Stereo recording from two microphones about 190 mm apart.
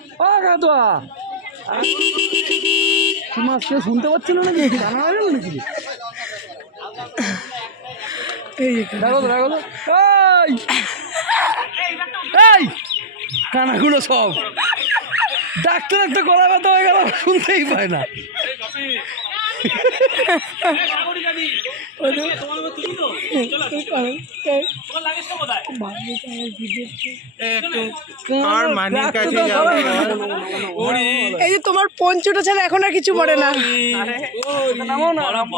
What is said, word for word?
ও কাদুয়া কি মাছ কেউ শুনতে পাচ্ছিল নাকি জানা হয়ে গেল নাকি এই দেখো তো দেখো তো এই এই কানাগুলো সব ডাক্তার একটা গলা ব্যথা হয়ে গেল শুনতেই পায় না এই যে তোমার পঞ্চটা ছাড়া এখন আর কিছু পড়ে না।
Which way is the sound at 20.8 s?
35° left (ahead or behind).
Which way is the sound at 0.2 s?
70° right (ahead or behind).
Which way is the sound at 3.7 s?
65° right (ahead or behind).